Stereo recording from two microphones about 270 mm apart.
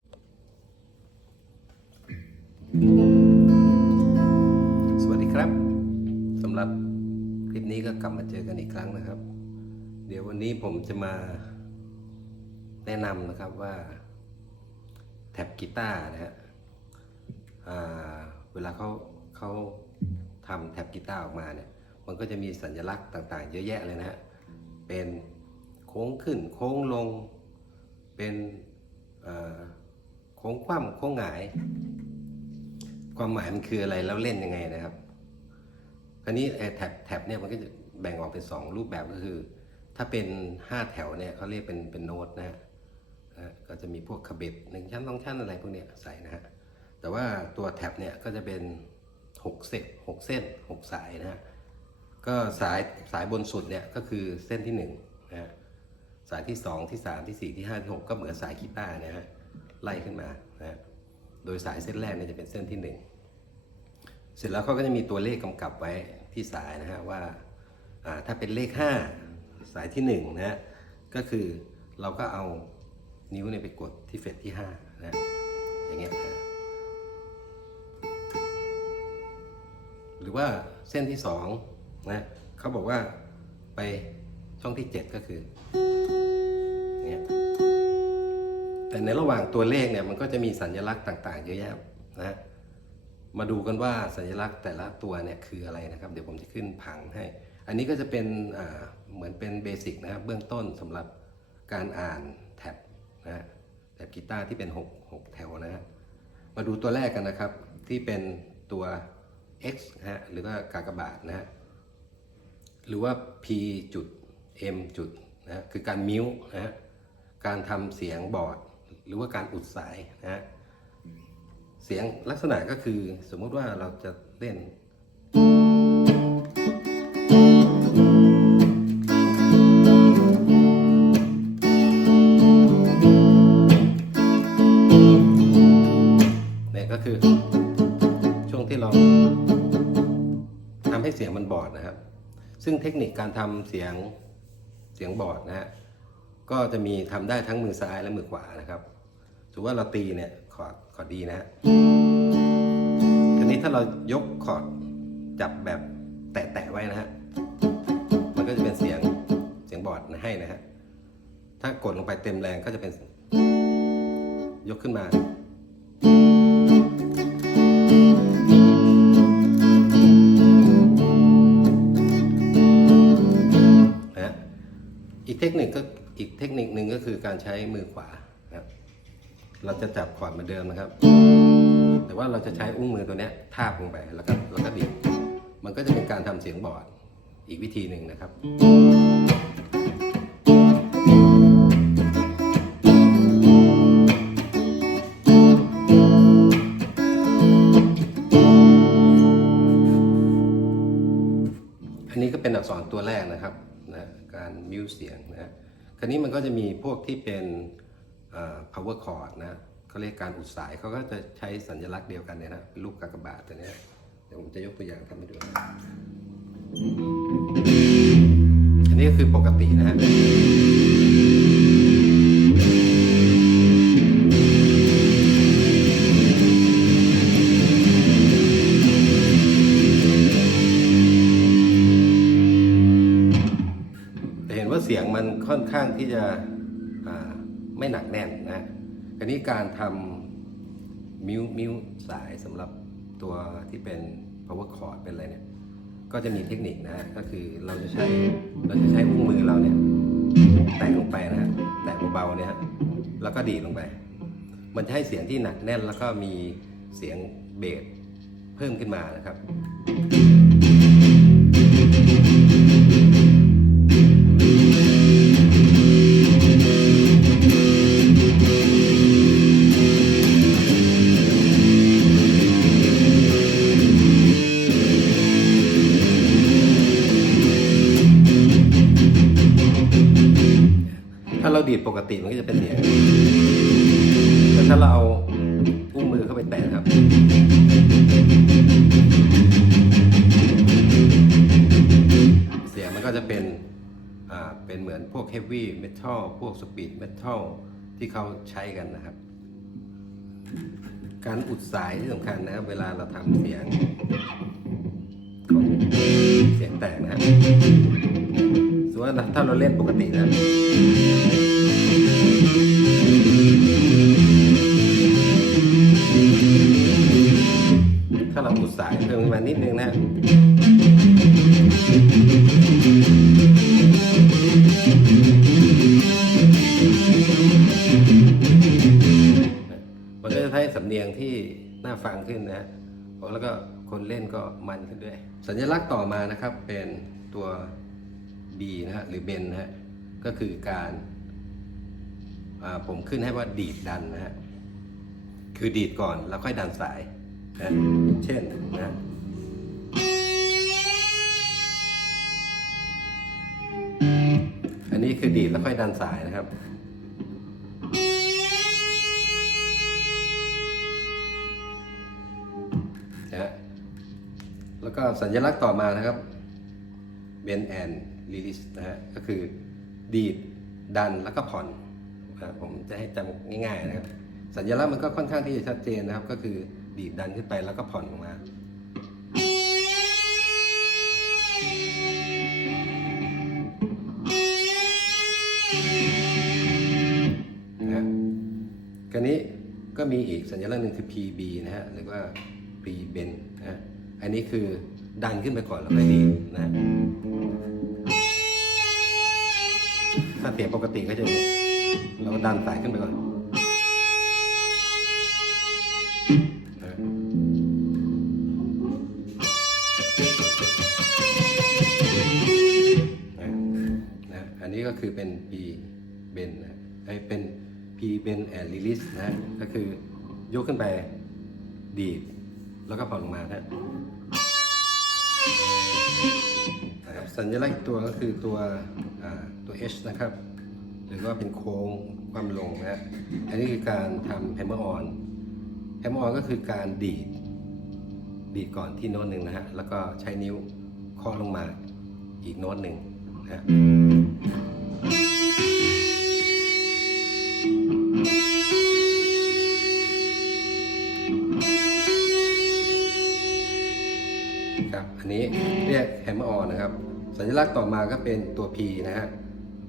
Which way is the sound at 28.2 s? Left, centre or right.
Centre.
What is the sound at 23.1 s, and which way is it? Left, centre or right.
A man's voice, centre.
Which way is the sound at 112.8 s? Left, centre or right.
Centre.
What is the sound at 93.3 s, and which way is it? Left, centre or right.
A man's voice, centre.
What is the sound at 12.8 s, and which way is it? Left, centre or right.
Speech, centre.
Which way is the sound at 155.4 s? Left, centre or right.
Centre.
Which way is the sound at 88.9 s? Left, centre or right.
Centre.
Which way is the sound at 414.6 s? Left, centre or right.
Centre.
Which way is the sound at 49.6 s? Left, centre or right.
Centre.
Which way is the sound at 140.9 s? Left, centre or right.
Centre.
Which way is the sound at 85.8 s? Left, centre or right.
Right.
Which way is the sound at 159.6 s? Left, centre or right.
Centre.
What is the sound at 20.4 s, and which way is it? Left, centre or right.
Speech, centre.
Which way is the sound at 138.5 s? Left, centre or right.
Centre.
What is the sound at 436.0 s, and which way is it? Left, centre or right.
A man's voice, centre.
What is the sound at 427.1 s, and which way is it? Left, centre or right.
A man's voice, centre.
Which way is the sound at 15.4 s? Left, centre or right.
Centre.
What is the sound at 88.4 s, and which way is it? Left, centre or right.
Music, centre.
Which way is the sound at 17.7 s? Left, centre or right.
Centre.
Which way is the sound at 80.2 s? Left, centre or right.
Centre.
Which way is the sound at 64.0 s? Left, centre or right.
Centre.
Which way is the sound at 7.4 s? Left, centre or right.
Centre.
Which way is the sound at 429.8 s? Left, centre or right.
Centre.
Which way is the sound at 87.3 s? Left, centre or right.
Right.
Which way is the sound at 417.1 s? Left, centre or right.
Centre.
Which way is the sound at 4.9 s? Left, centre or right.
Centre.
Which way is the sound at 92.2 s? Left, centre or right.
Centre.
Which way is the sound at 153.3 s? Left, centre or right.
Centre.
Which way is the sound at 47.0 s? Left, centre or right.
Centre.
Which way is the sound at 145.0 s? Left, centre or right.
Centre.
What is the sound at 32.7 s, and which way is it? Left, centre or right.
Speech, centre.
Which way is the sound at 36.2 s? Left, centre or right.
Centre.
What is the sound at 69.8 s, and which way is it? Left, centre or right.
Speech, centre.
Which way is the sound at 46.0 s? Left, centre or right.
Centre.